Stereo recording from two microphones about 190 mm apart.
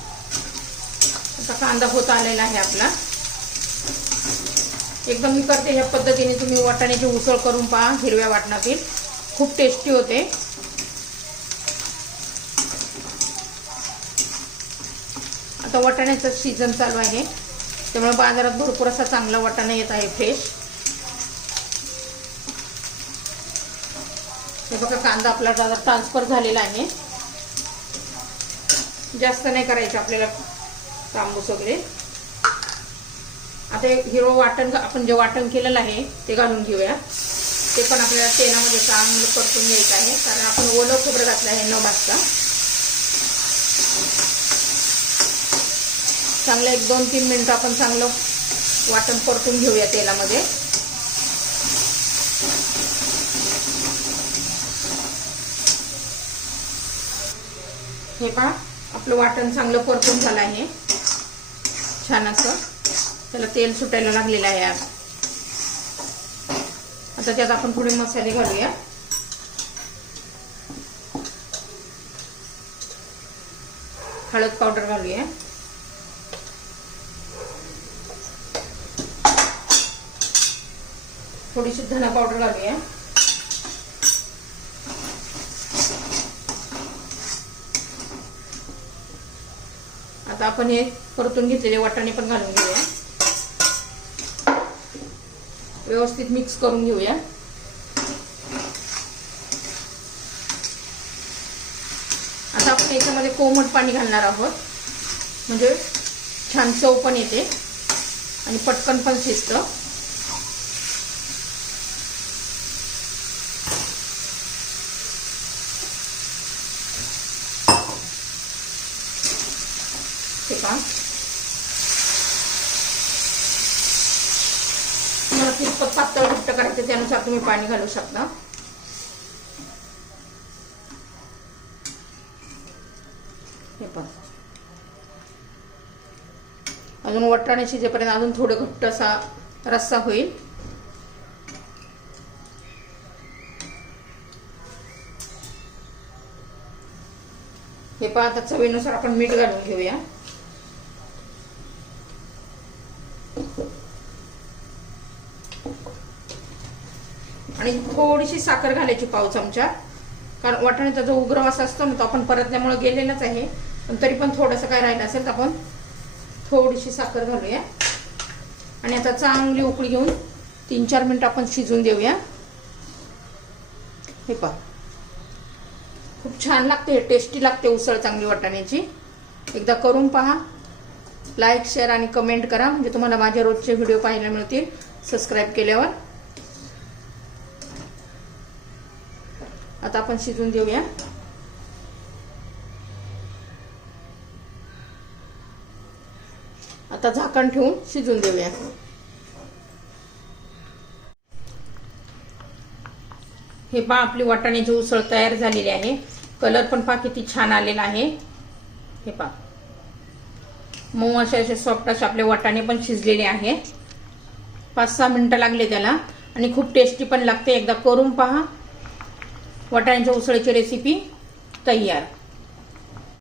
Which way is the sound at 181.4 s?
50° right (ahead or behind).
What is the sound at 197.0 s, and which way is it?
A woman's voice, 35° right (ahead or behind).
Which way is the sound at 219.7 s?
Centre (ahead or behind).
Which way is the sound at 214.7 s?
Centre (ahead or behind).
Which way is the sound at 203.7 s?
5° left (ahead or behind).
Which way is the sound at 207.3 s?
Centre (ahead or behind).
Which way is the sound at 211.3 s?
5° left (ahead or behind).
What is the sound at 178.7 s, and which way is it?
A woman's voice, 50° right (ahead or behind).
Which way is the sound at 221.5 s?
5° left (ahead or behind).